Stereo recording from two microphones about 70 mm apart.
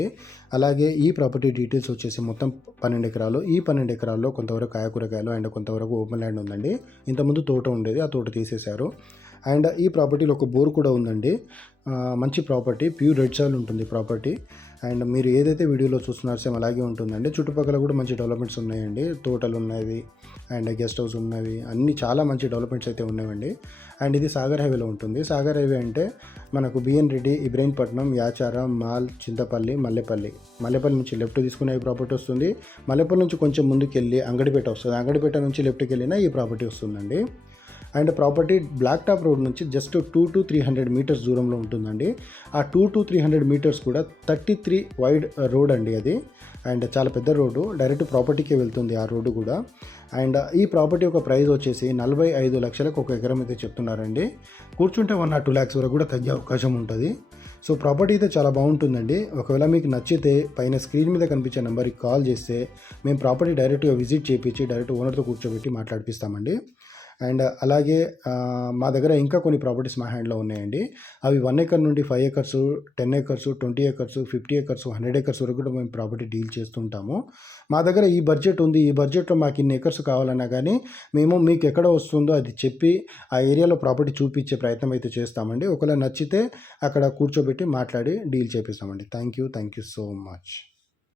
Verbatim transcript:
అలాగే ఈ property details వచ్చేసి మొత్తం పన్నెండు ఎకరాలు. ఈ పన్నెండు ఎకరాల్లో కొంతవరకు కాయకూరగాయలు అండ్ కొంతవరకు ఓపెన్ ల్యాండ్ ఉందండి. ఇంతకుముందు తోట ఉండేది, ఆ తోట తీసేశారు. అండ్ ఈ ప్రాపర్టీలో ఒక బోర్ కూడా ఉందండి. మంచి ప్రాపర్టీ, ప్యూర్ రెడ్ సాయిల్ ఉంటుంది ప్రాపర్టీ. అండ్ మీరు ఏదైతే వీడియోలో చూస్తున్నారో సేమ్ అలాగే ఉంటుందండి. చుట్టుపక్కల కూడా మంచి డెవలప్మెంట్స్ ఉన్నాయండి. తోటలు ఉన్నవి అండ్ గెస్ట్ హౌస్ ఉన్నవి, అన్నీ చాలా మంచి డెవలప్మెంట్స్ అయితే ఉన్నాయండి. అండ్ ఇది సాగర్ హైవేలో ఉంటుంది. సాగర్ హైవే అంటే మనకు బిఎన్ రెడ్డి, ఇబ్రహీంపట్నం, యాచారం, మాల్, చింతపల్లి, మల్లెపల్లి మల్లెపల్లి నుంచి లెఫ్ట్ తీసుకున్న ఈ ప్రాపర్టీ వస్తుంది. మల్లెపల్లి నుంచి కొంచెం ముందుకు వెళ్ళి అంగడిపేట వస్తుంది. అంగడిపేట నుంచి లెఫ్ట్కి వెళ్ళినా ఈ ప్రాపర్టీ వస్తుందండి. And property black top road నుంచి just two to three hundred metres దూరంలో ఉంటుందండి. ఆ two to three hundred metres కూడా థర్టీ త్రీ వైడ్ రోడ్ అండి అది. అండ్ చాలా పెద్ద రోడ్డు, డైరెక్ట్ ప్రాపర్టీకే వెళ్తుంది ఆ రోడ్డు కూడా. అండ్ ఈ ప్రాపర్టీ యొక్క ప్రైస్ వచ్చేసి నలభై ఐదు లక్షలకు ఒక ఎకరం అయితే చెప్తున్నారండి. కూర్చుంటే వన్ ఆర్ టూ ల్యాక్స్ వరకు కూడా తగ్గే అవకాశం ఉంటుంది. సో ప్రాపర్టీ అయితే చాలా బాగుంటుందండి. ఒకవేళ మీకు నచ్చితే పైన స్క్రీన్ మీద కనిపించే నెంబర్కి కాల్ చేస్తే మేము ప్రాపర్టీ డైరెక్ట్గా విజిట్ చేయించి డైరెక్ట్ ఓనర్తో కూర్చోబెట్టి మాట్లాడిపిస్తామండి. అండ్ అలాగే మా దగ్గర ఇంకా కొన్ని ప్రాపర్టీస్ మా హ్యాండ్లో ఉన్నాయండి. అవి వన్ ఎకర్ నుండి five acres, ten acres, twenty acres, fifty acres, hundred acres వరకు కూడా మేము ప్రాపర్టీ డీల్ చేస్తుంటాము. మా దగ్గర ఈ బడ్జెట్ ఉంది, ఈ బడ్జెట్లో మాకు ఇన్ని ఎకర్స్ కావాలన్నా కానీ మేము మీకు ఎక్కడ వస్తుందో అది చెప్పి ఆ ఏరియాలో ప్రాపర్టీ చూపించే ప్రయత్నం అయితే చేస్తామండి. ఒకవేళ నచ్చితే అక్కడ కూర్చోబెట్టి మాట్లాడి deal చేపిస్తామండి. Thank you thank you so much.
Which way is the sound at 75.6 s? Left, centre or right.
Left.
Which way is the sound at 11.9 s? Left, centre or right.
Left.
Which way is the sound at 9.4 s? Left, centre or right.
Left.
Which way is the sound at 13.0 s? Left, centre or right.
Centre.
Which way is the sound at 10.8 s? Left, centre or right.
Left.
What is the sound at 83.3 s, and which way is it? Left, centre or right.
Speech, left.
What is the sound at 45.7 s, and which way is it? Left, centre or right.
Speech, left.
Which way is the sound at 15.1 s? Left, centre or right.
Left.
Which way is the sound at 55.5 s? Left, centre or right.
Left.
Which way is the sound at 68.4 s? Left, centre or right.
Left.